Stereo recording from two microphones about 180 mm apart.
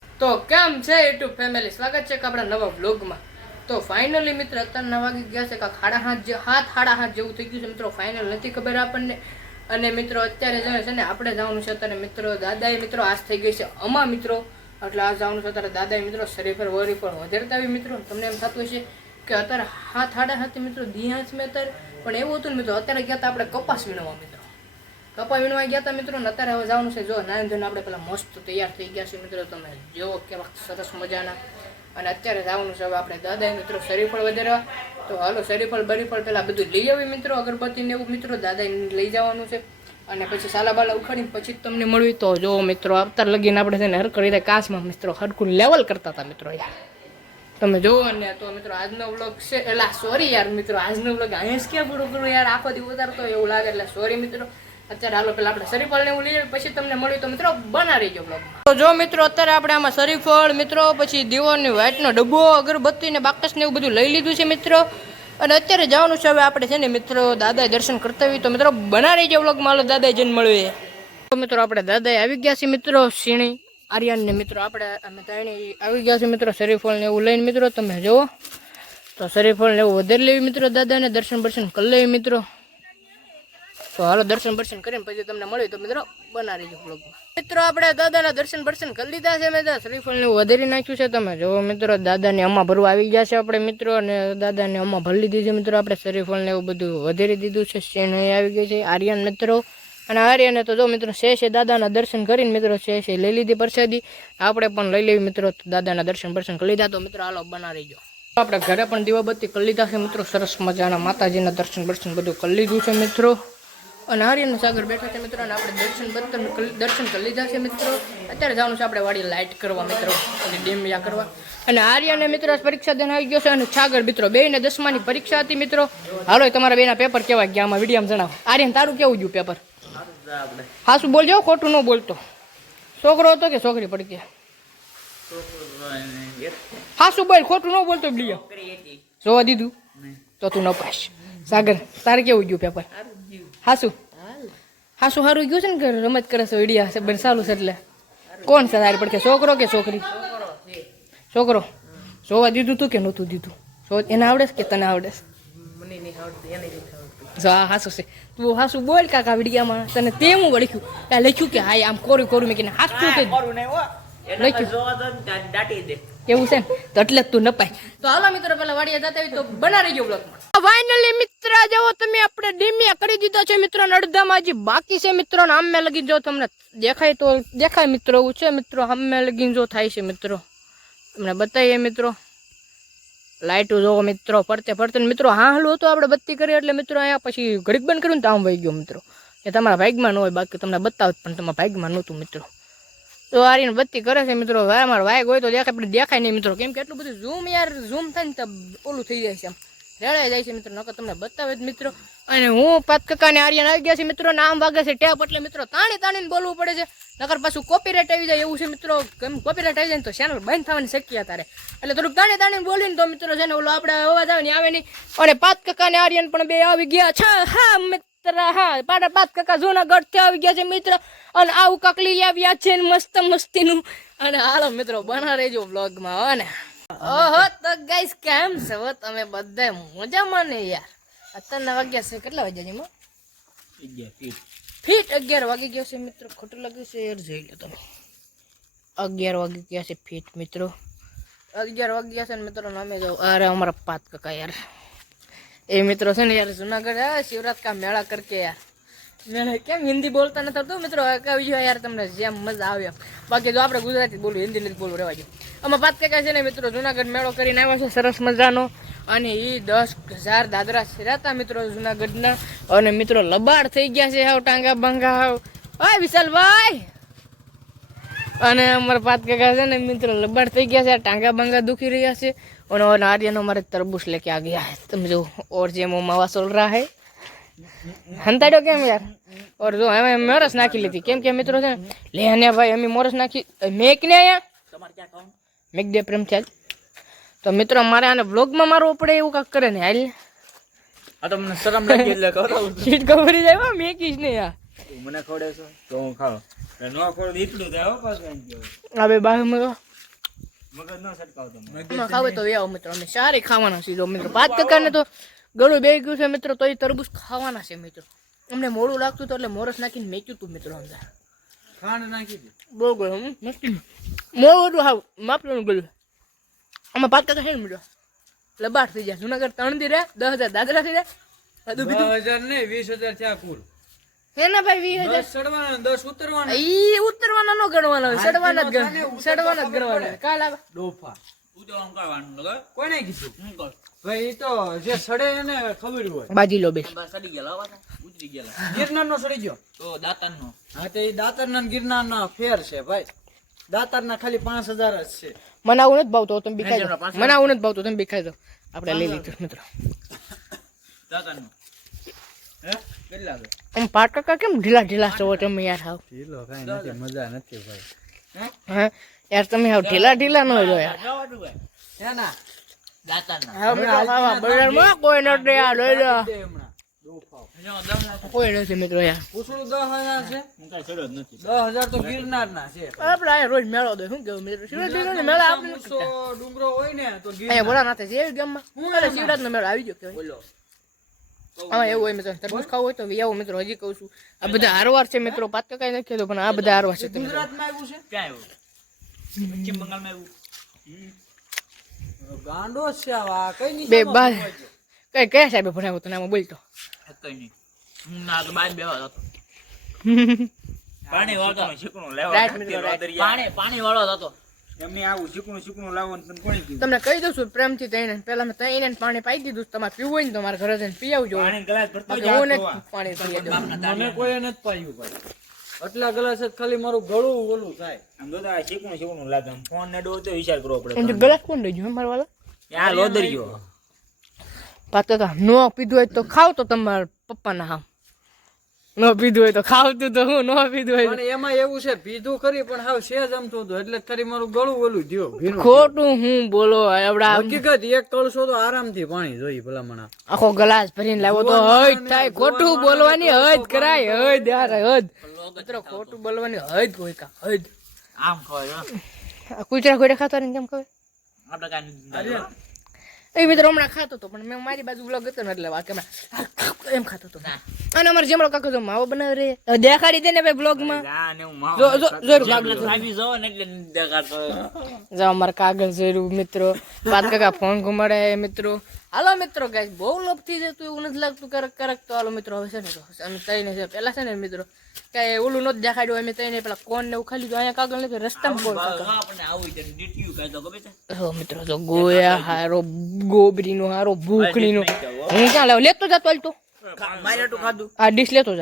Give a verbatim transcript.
તો કેમ છે યુટ્યુબ ફેમિલી, સ્વાગત છે આપણા નવા વ્લોગમાં। તો ફાઇનલી મિત્ર અત્યારના વાગી ગયા છે કે ખાડા હાથ જે હાથ હાડા હાથ જેવું થઈ ગયું છે મિત્રો, ફાઇનલ નથી ખબર આપણને। અને મિત્રો અત્યારે જાય છે ને આપણે જવાનું છે અત્યારે મિત્રો દાદાએ મિત્રો આજ થઈ ગઈ છે અમા મિત્રો, એટલે આ જવાનું છે અત્યારે દાદાએ મિત્રો શરીર પર વરી પર વધારતા આવી મિત્રો। તમને એમ થતું હશે કે અત્યારે હાથ હાડા હાથ મિત્રો દિહાસ મેં અત્યારે, પણ એવું હતું મિત્રો અત્યારે ગયા હતા આપણે કપાસ વીણવા મિત્રો, કપા વીણવા ગયા હતા મિત્રો। અત્યારે હવે જવાનું છે, જો નાની ધોઈને આપણે પેલા મસ્ત તૈયાર થઈ ગયા છે મિત્રો, તમે જેવો કેવા સરસ મજાના। અને અત્યારે જવાનું છે હવે આપણે દાદાએ મિત્રો શરીફળ વધારવા। તો હાલો શરીફળ બરીફળ પેલા બધું લઈ આવી મિત્રો, અગરબત્તી ને એવું મિત્રો દાદાએ લઈ જવાનું છે। અને પછી સાલા બાલા ઉખાડીને પછી તમને મળવી। તો જો મિત્રો અત્યારે લગીને આપણે છે ને હરખી રીતે કાચમાં મિત્રો હરખું લેવલ કરતા હતા મિત્રો યાર, તમે જોવો ને। તો મિત્રો આજનો વ્લોગ છે, એટલે સોરી યાર મિત્રો આજનો વ્લોગ અહીંયા ક્યાં પૂરું કરું યાર, આખો દી ઉતારતો એવું લાગે, એટલે સોરી મિત્રો। અત્યારે હાલો પેલા આપણે શરીફળ ને એવું લઈએ પછી તમને મળ્યું, તો મિત્રો બના રહીજો બ્લોગમાં। તો જો મિત્રો અત્યારે આપણે આમાં શરીફળ મિત્રો, પછી દીવાની વ્હાઈટનો ડબ્બો, અગરબત્તી ને બાકસ ને એવું બધું લઈ લીધું છે મિત્રો। અને અત્યારે જવાનું છે હવે આપણે છે ને મિત્રો દાદાએ દર્શન કરતા હોય, તો મિત્રો બના રહીજો બ્લોગમાં। હાલો દાદાએ જઈને મળીએ। તો મિત્રો આપણે દાદાએ આવી ગયા છે મિત્રો, સીણી આર્યન ને મિત્રો આપણે અમે ત્રણેય આવી ગયા છે મિત્રો શરીફળ ને એવું લઈને મિત્રો, તમે જુઓ। તો શરીફળ ને એવું વધારી લેવી મિત્રો, દાદાને દર્શન બર્શન કરી લેવી મિત્રો। તો હાલો દર્શન બર્શન કરીને પછી તમને મળ્યું, તો મિત્રો બના રહીજો બ્લોગમાં। મિત્રો આપણે દાદાના દર્શન બર્શન કરી લીધા છે, મેં શ્રીફળ ને વધારી નાખ્યું છે, તમે જોવો મિત્રો દાદાને અમા ભરવા આવી ગયા છે આપણે મિત્રો। અને દાદાને અમા ભરી લીધી છે મિત્રો, આપણે શ્રીફળ ને એવું બધું વધારી દીધું છે, શેણ આવી ગઈ છે આર્યન મિત્રો। અને આર્યને તો જો મિત્રો શે છે દાદાના દર્શન કરીને મિત્રો શે છે લઈ લીધી પ્રસાદી, આપણે પણ લઈ લેવી મિત્રો, દાદાના દર્શન બર્શન કરી લીધા। તો મિત્રો હાલો બના રહીજો। આપણે ઘરે પણ દીવાબત્તી કરી લીધા છે મિત્રો, સરસ મજાના માતાજીના દર્શન બર્શન બધું કરી લીધું છે મિત્રો। અને આર્યન સાગર બેઠા છે મિત્રો, અને આપણે દર્શન બર્તન દર્શન કરી લીધા છે મિત્રો। અત્યારે જવાનું છે આપણે વાડી લાઇટ કરવા મિત્રો, અને ડીમિયા કરવા। અને આર્યને મિત્રો પરીક્ષા દેને આવી ગયો છે, અને સાગર મિત્રો બે ને દસમાની પરીક્ષા હતી મિત્રો। હાલો તમારા બેના પેપર કેવા ગયા આમાં વિડીયોમાં જણાવો। આર્યન તારું કેવું ગયું પેપર? હાસું બોલજો, ખોટું ન બોલતો। છોકરો હતો કે છોકરી પડી ગયા? હાસું બોલ, ખોટું ન બોલતો વિડીયો જોવા દીધું તો તું ન પાસ। સાગર તારે કેવું ગયું પેપર? હાસુ હાસુ સારું ગયું છે ને, કે રમત કરે છે વિડીયા છે બન ચાલુ છે, એટલે કોણ છે તારી પડખે, છોકરો કે છોકરી? છોકરો। જોવા દીધું તું કે નહોતું દીધું? એને આવડે છે કે તને આવડે છે? હા હાસુ છે, તું હાસુ બોલ કાકા વિડીયામાં તને તે હું લખ્યું કાંઈ લખ્યું કે હા આમ કોરું કોરું મેં કે હાસું કે એવું છે ને, તો એટલે તું નપાય। તો હાલો મિત્રો પેલા વાડીએ જતા હોય તો બના રહીજો બ્લોગમાં। ફાઇનલી મિત્ર જેવો તમે આપણે ડીમિયા કરી દીધો છે મિત્રો, અડધામાં હજી બાકી છે મિત્રો। આમે લગીને જો તમને દેખાય તો દેખાય મિત્રો, એવું છે મિત્રો, આમે લગીને જો થાય છે મિત્રો, તમને બતાવીએ મિત્રો। લાઇટો જોવો મિત્રો ફરતે ફરતે મિત્રો, હા હાલું હતું આપણે બત્તી કરી એટલે મિત્રો અહીંયા પછી ઘડીક બંધ કર્યું ને તો આમ વહી ગયો મિત્રો, એ તમારા ભાગમાં ન હોય, બાકી તમને બતાવત પણ તમારા ભાગમાં નહોતું મિત્રો। તો આરીને બત્તી કરે છે મિત્રો, ભાઈ અમારે વાઘ હોય તો દેખાય આપણે દેખાય નહીં મિત્રો, કેમ કે એટલું બધું ઝૂમ યાર ઝૂમ થાય ને તો ઓલું થઈ જાય છે, આમ રેડાઈ જાય છે મિત્રો, નકર તમને બતાવે જ મિત્રો। અને હું પાત કાકા ને આર્યન આવી ગયા છે મિત્રો, નામ વાગે છે ટેપ, એટલે મિત્રો તાણી તાણીને બોલવું પડે છે, નકર પાછું કોપીરાઇટ આવી જાય એવું છે મિત્રો। કેમ કોપીરાઇટ આવી જાય ને તો ચેનલ બંધ થવાની શક્યતા તારે, એટલે થોડુંક તાણી તાણીને બોલીને તો મિત્રો છે ને ઓલો આપણે અવાજ આવે ને આવે નહીં। અને પાત કાકા ને આર્યન પણ બે આવી ગયા છે, હા મિત્ર, હા પાડા પાત કાકા જૂનાગઢ થી આવી ગયા છે મિત્ર, અને આવું કાકલી આવ્યા છે મસ્ત મસ્તીનું। અને હાલો મિત્રો બના રહેજો બ્લોગમાં। અને ઓહો તો ગાઈસ કેમ છો તમે બધા મજામાં ને યાર? અત્યારના વાગ્યા છે કેટલા વાગ્યા છે? ફીટ અગિયાર વાગી ગયો છે મિત્રો, ખોટું લાગ્યું છે યાર, જોઈ લો તમે અગિયાર વાગી ગયા છે ફીટ મિત્રો, અગિયાર વાગી ગયા છે ને મિત્રો। અમે જો અરે અમારા પાત કાકા યાર એ મિત્રો છે ને યાર જુનાગઢ શિવરાત કા મેળા કરકે યાર મેળા કેમ હિન્દી બોલતા નથી આવતું મિત્રો કહી જો યાર તમને જેમ મજા આવે બાકી જો આપણે ગુજરાતી બોલું હિન્દી નથી બોલવું રહેવા દો આમાં વાત કે છે ને મિત્રો જુનાગઢ મેળો કરીને આવ્યા છે સરસ મજાનો અને એ દસ હજાર દાદરા શેરાતા મિત્રો જુનાગઢના અને મિત્રો લબાડ થઈ ગયા છે હાવ ટાંગા બાંગા હાવ ઓય વિશાલભાઈ અને અમારા પાત કાકા છે ને મિત્રો લબાડ થઈ ગયા છે ટાંગા બાંગા દુખી રહ્યા છે और आर्यन हमारे तरबूज लेके आ गया है तुम जो और जे मावा सोल रहा है हंताड़ो केम यार और जो हमें मोरस नाखी ली थी केम के मित्रों से ले आने भाई हमें मोरस नाखी मेक ने आया मेक दे प्रेम चल तो मित्रों हमारे आने व्लॉग में मारो पड़े એવું કાક કરે ને હાલ આ તમને શરમ લાગી એટલે કહો સીટ કવરી જાય મેકી જ ને યાર મને ખવડે છો તો હું ખાવ નો ખોડ દીટલું થાય હો પાછો આઈ ગયો અબે બાહ મગો મગજ ન સટકાવ તમે મગજ ખાવે તો આવો મિત્રો અમે સારી ખાવાના છે જો મિત્રો પાત કાકાને તો ગળું બેહી ગયું છે મિત્રો તો એ તરબૂચ ખાવાના છે મિત્રો અમને મોડું લાગતું તો એટલે મોરસ નાખીને મેક્યું તું મિત્રો અંદર ખાંડ નાખી દી બહુ ગળું મસ્તી મોડું હાવ માપનું ગળું અમે પાત કાકા છે મિત્રો લબાડ થઈ જાય જુનાગઢ ત્રણ દી રે દસ હજાર દાદરા થઈ જાય બધું દસ હજાર ને વીસ હજાર થયા કુલ हेना भाई वीस हजार सड़वाना दस उतरवाना ई उतरवाना नो गणवाना सड़वाना જ ગણ સડવાના જ ગણવાના કાલ આવે ડોફા ઉદોમ કાવાનું લગા કોને કીધું ભાઈ તો જે સડે એને ખબર હોય બાજી લો બે સડી ગયા લાવા ઉતરી ગયા ગિરનાર નો સડી ગયો તો દાતર નો હા તે દાતર ના ગિરનાર નો ફેર છે ભાઈ દાતર ના ખાલી પાંચ હજાર જ છે મનાવું નથી ભાવતો તમે બી ખાઈ દો મનાવું નથી ભાવતો તમે બી ખાઈ દો આપણે લઈ લીધું મિત્રો દાતર નો હે કેટલા આવે हम पाट काका केम ढीला ढीला છો તમે યાર હાવ ઢીલો કાઈ નથી મજા નથી ભાઈ હે યાર તમે હાવ ઢીલા ઢીલા ન હોય યાર હે ના દાતા ના હવે આવા બજાર માં કોઈ નથી આ લઈ લો કોઈ નથી મિત્રો યાર પૂછડું દસ હજાર છે હું કાઈ ચડ્યો જ નથી દસ હજાર તો ગિરનાર ના છે આપણે આ રોજ મેળો દે શું કેવું મિત્રો શિવરાત નો મેળો આપણે સો ડુંગરો હોય ને તો ગિરનાર બોલા નાથે જે ગામ માં અરે શિવરાત નો મેળો આવી ગયો કે બોલો હા એવું હોય મિત્રો તરબૂચ ખાવું હોય તો આવો મિત્રો હજી કહું છું આ બધા હારવાર છે મિત્રો પાત કાઈ નથી કહેતો પણ આ બધા હારવાર છે ગુજરાતમાં આવ્યું છે ક્યાં આવ્યું પશ્ચિમ બંગાળમાં આવ્યું ગાંડો છે આ કઈ ની બે બાર કઈ કયા સાહેબ ભણાવ્યો તો નામ બોલતો કઈ નહીં હું ના તો બાર બેવા હતો પાણી વાળો ચીકણું લેવા પાણી પાણી વાળો હતો એમની આવું ચીકણું ચીકણું લાવવાનું તમને કોણે કીધું તમને કહી દઉં છું પ્રેમથી તઈને પહેલા મેં તઈને પાણી પાઈ દીધું તમારે પીવું હોય ને તો મારા ઘરે જઈને પી આવજો પાણી ગ્લાસ ભરતો જાવ પાણી પી દો મને કોઈ નથી પાયું ભાઈ આટલા ગ્લાસ જ ખાલી મારું ગળું ઓલું થાય આમ તો આ ચીકણું ચીકણું લાગે આમ ફોન ને ડો તો વિચાર કરવો પડે એટલે ગ્લાસ કોણ લઈ ગયો મારા વાલા યા લોદરિયો પાતો તો નો પીધું હોય તો ખાવ તો તમારા પપ્પાના હામ નો પીધું હોય તો ખાવતું તો હું નો પીધું હોય પણ એમાં એવું છે પીધું ખરી પણ હાવ સેજ જમતો હતો એટલે ખરી મારું ગળું ઓલું થયો ખોટું હું બોલો આવડા હકીકત એક કળશો તો આરામથી પાણી જોઈ ભલામણા આખો ગ્લાસ ભરીને લાવો તો હદ થાય ખોટું બોલવાની હદ કરાય હદ યાર હદ મિત્રો ખોટું બોલવાની હદ હોય કા હદ આમ ખવાય આ કુતરા કોઈ ખાતો ને કેમ ખવાય આપણે કાઈ એ મિત્રો હમણાં ખાતો હતો પણ મેં મારી બાજુ બ્લોગ હતો ને એટલે વાક્યમાં એમ ખાતો હતો અને અમારે જેમળો કાકો તો માવો બનાવે રે દેખાડી દે ને ભાઈ બ્લોગમાં જો જો જોરું કાગળ આવી જો ને એટલે દેખાતો જો અમાર કાગળ જોરું મિત્રો વાત કાકા ફોન ઘુમાડે મિત્રો હાલો મિત્રો ગાઈસ બહુ લોભ થઈ જતું એવું નથી લાગતું કરક કરક તો હાલો મિત્રો હવે છે ને તો અમે તઈને છે પેલા છે ને મિત્રો કઈ ઓલું નત દેખાડ્યું અમે તઈને પેલા કોન ને એવું ખાલી જો અહીંયા કાગળ ને રસ્તામાં બોલ આપણે આવું છે ડીટીયુ કાઢો ખબર છે હો મિત્રો જો ગોયા હારો ગોબરીનો હારો ભૂખણીનો હું ક્યાં લાવ લેતો જતો હાલ તો મારે તો ખાધું આ ડીશ લેતો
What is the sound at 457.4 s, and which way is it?
Speech, 60° left (ahead or behind).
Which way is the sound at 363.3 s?
10° left (ahead or behind).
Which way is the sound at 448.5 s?
15° right (ahead or behind).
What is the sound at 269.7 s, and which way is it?
Speech, 70° left (ahead or behind).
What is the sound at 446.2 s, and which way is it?
A man's voice, 10° left (ahead or behind).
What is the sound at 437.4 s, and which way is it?
Speech, 10° left (ahead or behind).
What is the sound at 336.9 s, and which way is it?
Speech, 15° right (ahead or behind).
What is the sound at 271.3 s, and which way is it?
Speech, 60° left (ahead or behind).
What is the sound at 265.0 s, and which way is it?
Speech, centre (ahead or behind).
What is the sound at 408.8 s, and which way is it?
Speech, 25° left (ahead or behind).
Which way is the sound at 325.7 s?
65° left (ahead or behind).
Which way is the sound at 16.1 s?
10° left (ahead or behind).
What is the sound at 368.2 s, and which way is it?
Speech, 30° left (ahead or behind).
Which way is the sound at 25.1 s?
15° left (ahead or behind).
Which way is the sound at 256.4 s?
5° left (ahead or behind).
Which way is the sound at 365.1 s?
10° left (ahead or behind).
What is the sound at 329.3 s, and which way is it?
A woman's voice, 20° left (ahead or behind).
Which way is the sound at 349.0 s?
Centre (ahead or behind).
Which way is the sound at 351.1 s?
90° left.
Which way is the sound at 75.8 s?
50° left (ahead or behind).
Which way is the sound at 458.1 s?
30° left (ahead or behind).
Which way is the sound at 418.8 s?
65° left (ahead or behind).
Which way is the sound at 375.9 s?
85° left.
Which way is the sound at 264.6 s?
20° left (ahead or behind).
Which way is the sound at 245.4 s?
5° left (ahead or behind).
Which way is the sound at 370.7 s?
35° right (ahead or behind).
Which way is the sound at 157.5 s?
80° left.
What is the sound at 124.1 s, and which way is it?
A woman's voice, 20° left (ahead or behind).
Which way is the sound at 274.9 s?
30° left (ahead or behind).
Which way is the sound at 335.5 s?
25° left (ahead or behind).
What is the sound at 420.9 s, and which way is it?
Speech, 15° left (ahead or behind).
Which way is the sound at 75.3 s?
35° left (ahead or behind).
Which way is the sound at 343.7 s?
45° left (ahead or behind).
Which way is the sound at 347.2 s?
5° left (ahead or behind).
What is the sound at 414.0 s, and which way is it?
A man's voice, 50° right (ahead or behind).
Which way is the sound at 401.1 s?
45° left (ahead or behind).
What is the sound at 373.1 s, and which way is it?
Speech, 25° left (ahead or behind).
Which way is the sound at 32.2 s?
10° left (ahead or behind).